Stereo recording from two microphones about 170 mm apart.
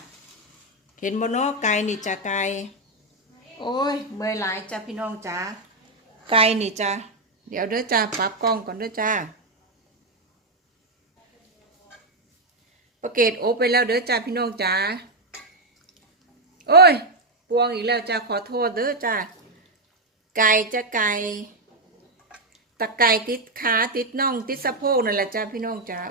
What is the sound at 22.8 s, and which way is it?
A woman's voice, 60° right (ahead or behind).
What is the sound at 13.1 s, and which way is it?
Speech, 55° right (ahead or behind).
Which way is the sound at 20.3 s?
50° right (ahead or behind).